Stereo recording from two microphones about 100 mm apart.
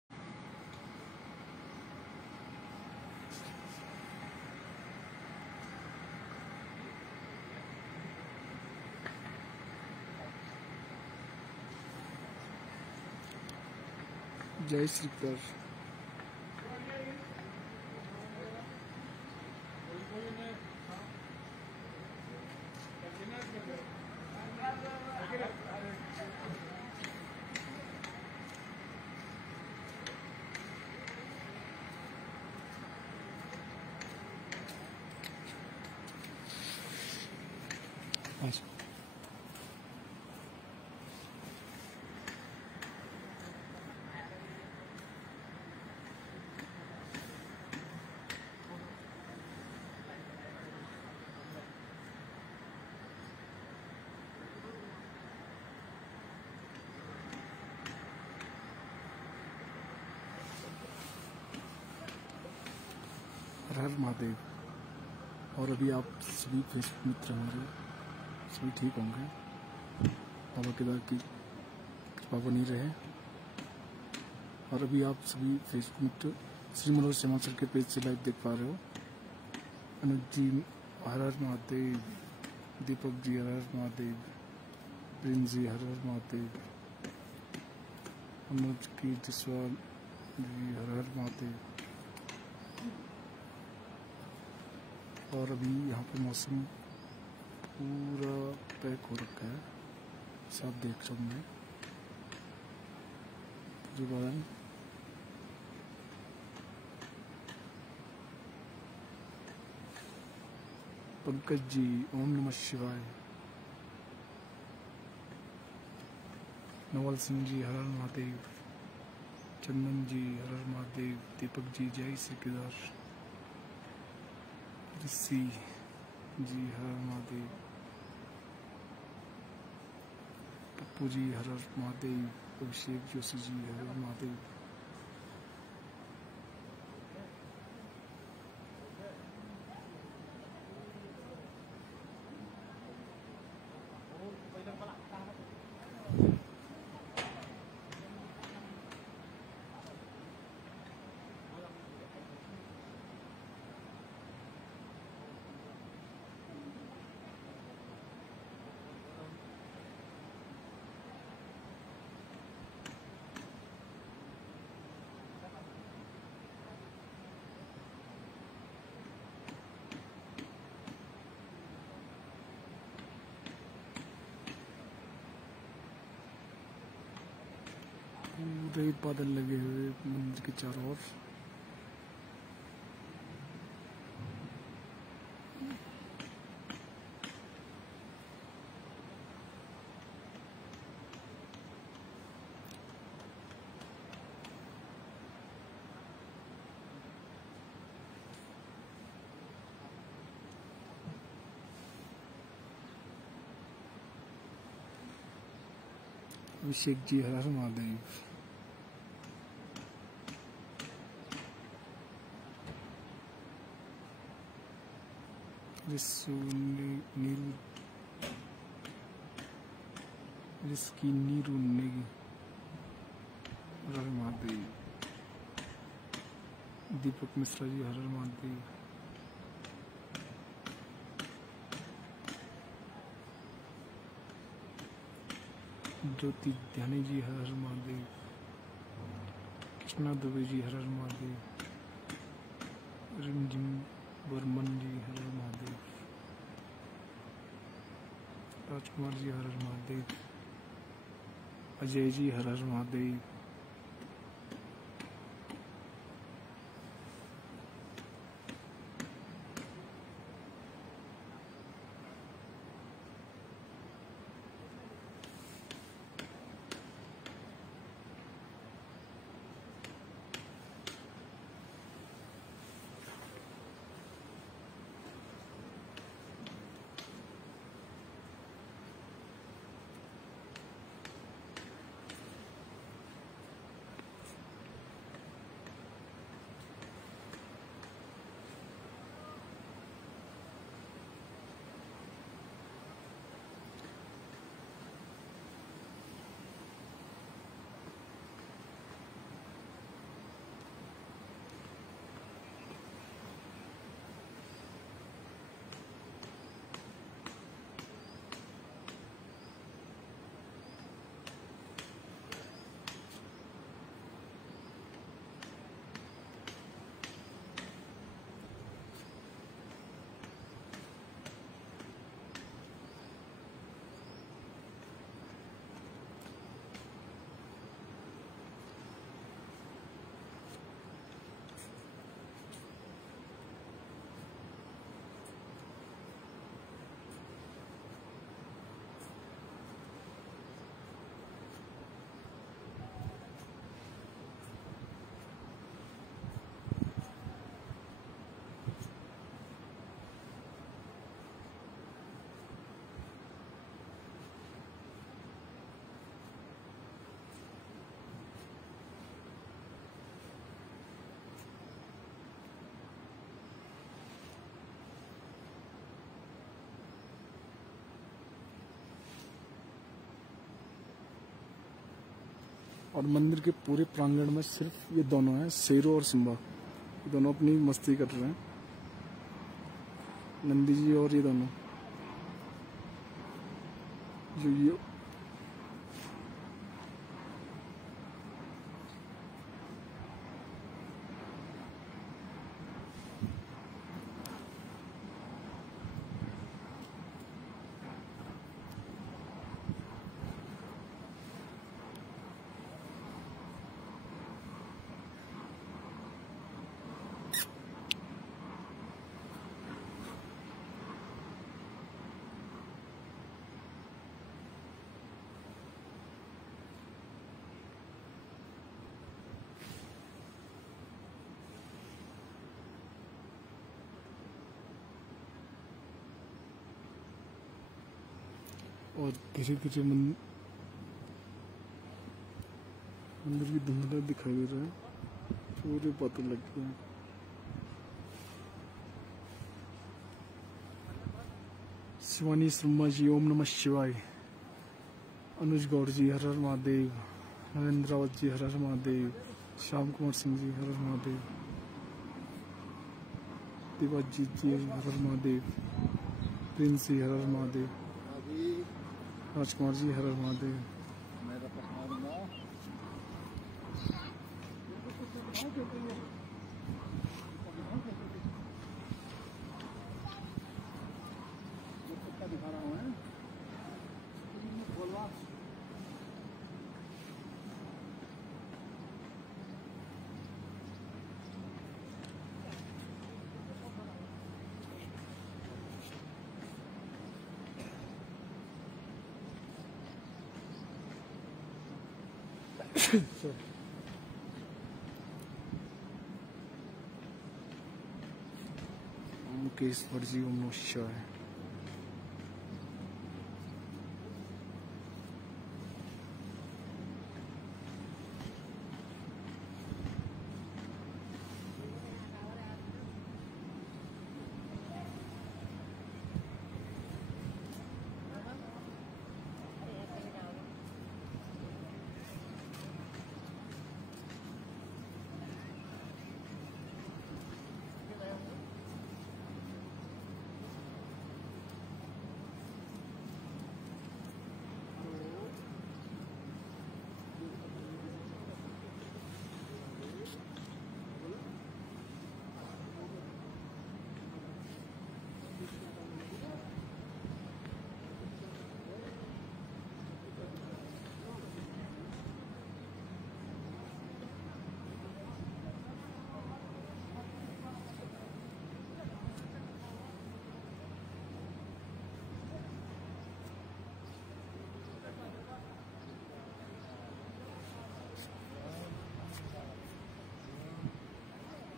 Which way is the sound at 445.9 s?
25° right (ahead or behind).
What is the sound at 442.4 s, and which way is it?
Speech, centre (ahead or behind).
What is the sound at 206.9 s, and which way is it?
Speech, 30° right (ahead or behind).